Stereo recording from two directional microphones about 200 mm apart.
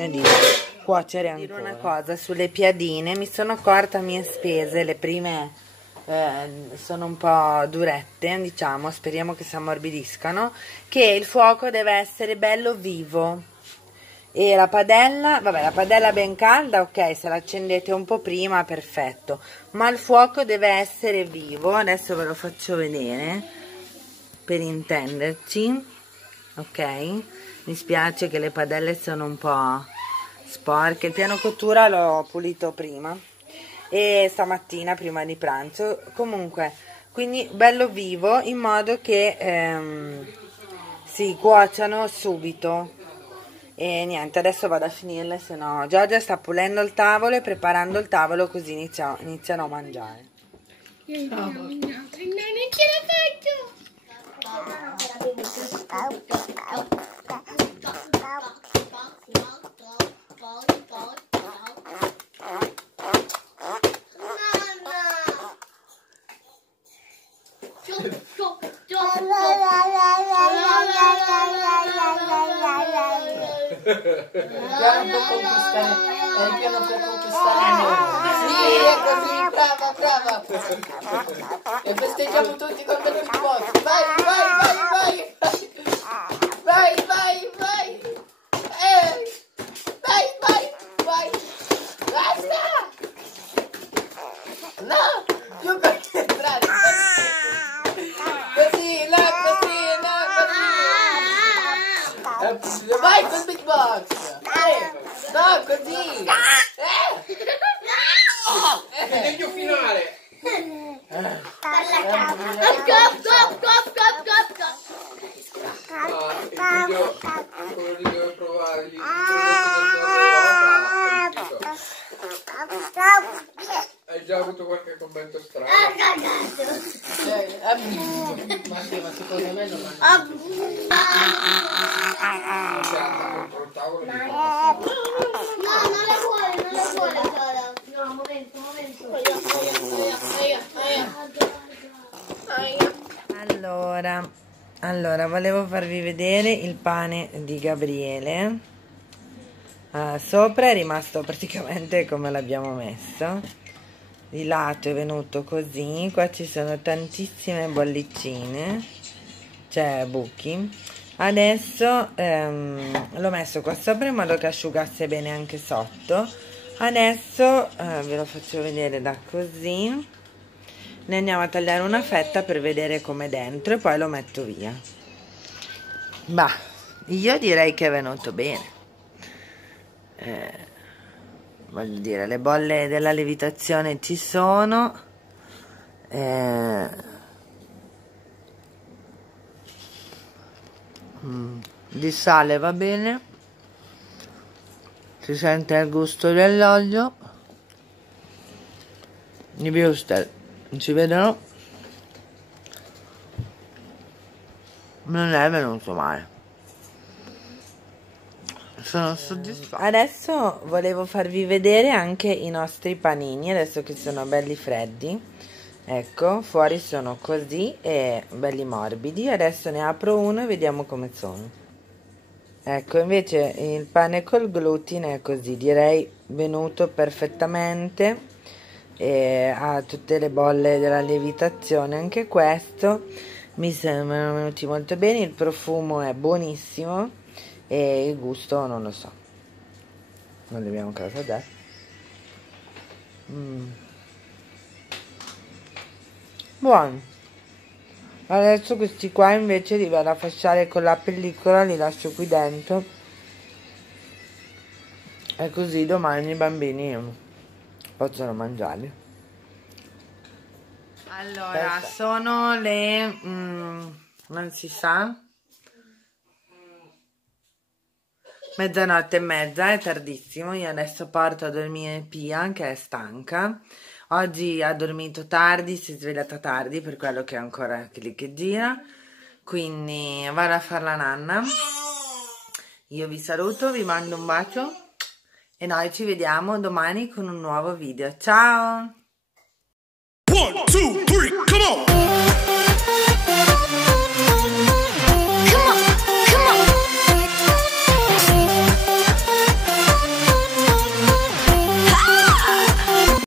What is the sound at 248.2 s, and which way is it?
Speech, 5° right (ahead or behind).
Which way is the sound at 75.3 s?
45° left (ahead or behind).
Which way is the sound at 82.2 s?
25° left (ahead or behind).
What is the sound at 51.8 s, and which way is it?
A child's voice, 55° right (ahead or behind).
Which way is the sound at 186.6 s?
15° right (ahead or behind).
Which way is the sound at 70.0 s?
15° right (ahead or behind).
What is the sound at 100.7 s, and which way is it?
Baby cry, 55° left (ahead or behind).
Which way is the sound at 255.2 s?
20° right (ahead or behind).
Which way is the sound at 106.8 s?
25° left (ahead or behind).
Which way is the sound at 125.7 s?
55° left (ahead or behind).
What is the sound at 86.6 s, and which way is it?
Hands, 20° left (ahead or behind).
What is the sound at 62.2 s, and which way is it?
Zipper, 5° right (ahead or behind).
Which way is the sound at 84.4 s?
10° right (ahead or behind).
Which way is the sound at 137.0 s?
35° left (ahead or behind).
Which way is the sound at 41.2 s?
10° right (ahead or behind).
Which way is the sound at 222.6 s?
Centre (ahead or behind).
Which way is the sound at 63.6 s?
5° right (ahead or behind).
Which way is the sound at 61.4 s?
5° right (ahead or behind).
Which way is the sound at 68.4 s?
50° left (ahead or behind).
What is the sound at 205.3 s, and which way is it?
Speech, 10° right (ahead or behind).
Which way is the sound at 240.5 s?
5° right (ahead or behind).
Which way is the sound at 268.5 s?
Centre (ahead or behind).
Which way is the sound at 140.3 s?
30° left (ahead or behind).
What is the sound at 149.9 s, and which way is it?
Speech, 5° right (ahead or behind).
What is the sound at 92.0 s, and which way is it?
Hands, 20° left (ahead or behind).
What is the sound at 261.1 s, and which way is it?
Speech, 5° right (ahead or behind).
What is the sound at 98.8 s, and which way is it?
Hands, 25° left (ahead or behind).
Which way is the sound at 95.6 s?
15° left (ahead or behind).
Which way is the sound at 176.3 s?
20° right (ahead or behind).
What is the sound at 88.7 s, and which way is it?
Babbling, 20° left (ahead or behind).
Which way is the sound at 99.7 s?
25° left (ahead or behind).